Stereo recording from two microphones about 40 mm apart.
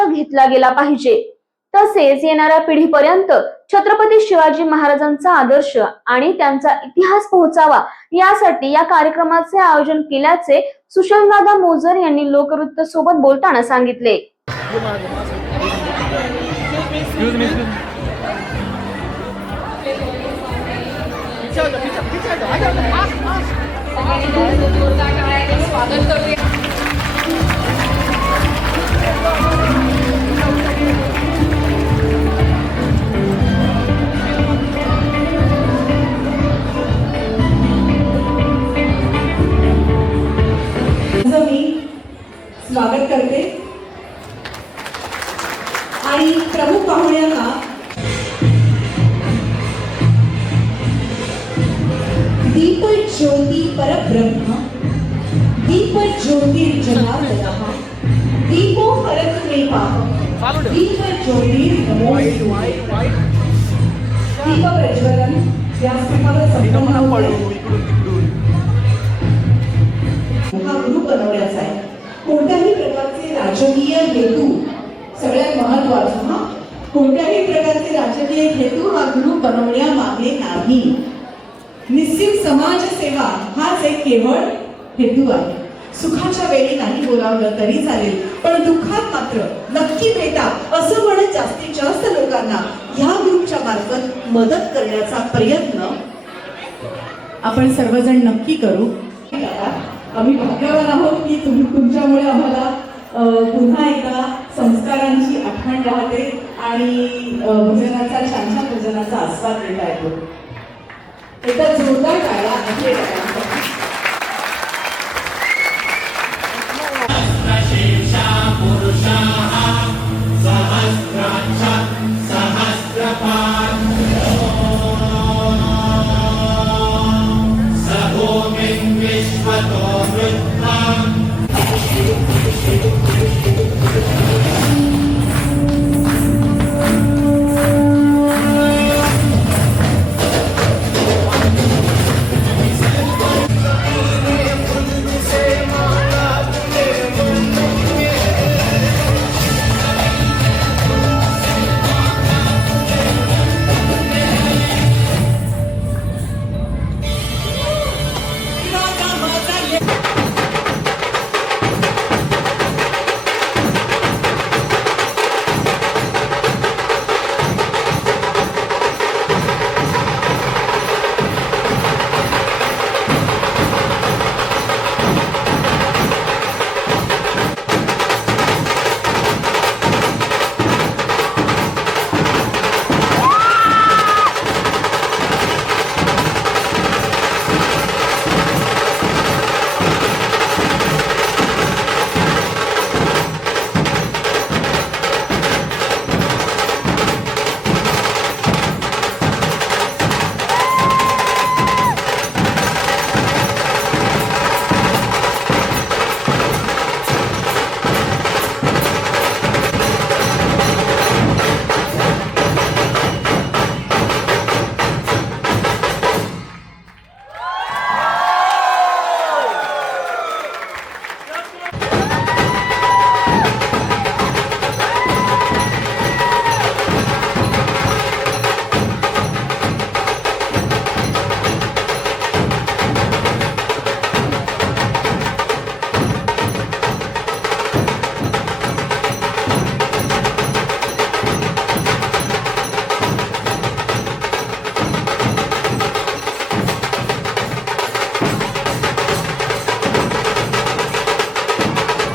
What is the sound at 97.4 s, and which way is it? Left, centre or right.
Speech, centre.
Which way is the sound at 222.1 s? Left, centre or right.
Left.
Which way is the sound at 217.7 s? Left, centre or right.
Centre.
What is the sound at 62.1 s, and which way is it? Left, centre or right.
Music, centre.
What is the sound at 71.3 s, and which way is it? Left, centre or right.
Speech, centre.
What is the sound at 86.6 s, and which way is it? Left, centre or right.
Speech, centre.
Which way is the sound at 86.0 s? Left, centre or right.
Right.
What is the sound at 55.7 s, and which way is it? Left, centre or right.
Music, centre.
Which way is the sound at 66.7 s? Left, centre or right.
Centre.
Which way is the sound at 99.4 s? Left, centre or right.
Centre.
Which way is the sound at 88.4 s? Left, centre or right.
Centre.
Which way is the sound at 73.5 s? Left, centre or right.
Centre.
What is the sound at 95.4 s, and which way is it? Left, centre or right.
Speech, centre.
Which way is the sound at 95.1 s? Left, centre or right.
Centre.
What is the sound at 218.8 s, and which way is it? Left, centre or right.
Crowd, left.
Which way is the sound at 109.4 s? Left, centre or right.
Centre.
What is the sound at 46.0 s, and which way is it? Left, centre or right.
Music, centre.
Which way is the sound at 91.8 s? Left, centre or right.
Centre.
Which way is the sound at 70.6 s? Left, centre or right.
Centre.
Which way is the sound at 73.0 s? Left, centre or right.
Centre.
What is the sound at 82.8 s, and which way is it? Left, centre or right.
Speech, centre.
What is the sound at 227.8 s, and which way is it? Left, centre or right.
Music, centre.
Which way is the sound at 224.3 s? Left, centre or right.
Left.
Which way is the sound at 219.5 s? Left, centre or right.
Centre.